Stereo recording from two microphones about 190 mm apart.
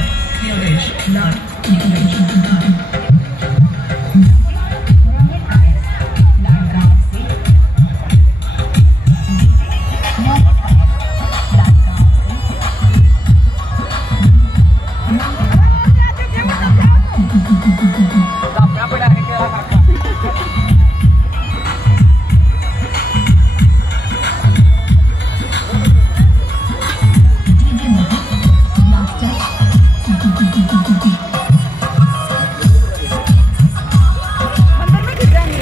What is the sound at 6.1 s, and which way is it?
Music, 55° left (ahead or behind).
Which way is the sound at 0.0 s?
55° left (ahead or behind).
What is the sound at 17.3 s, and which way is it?
Music, 20° left (ahead or behind).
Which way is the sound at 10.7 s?
25° left (ahead or behind).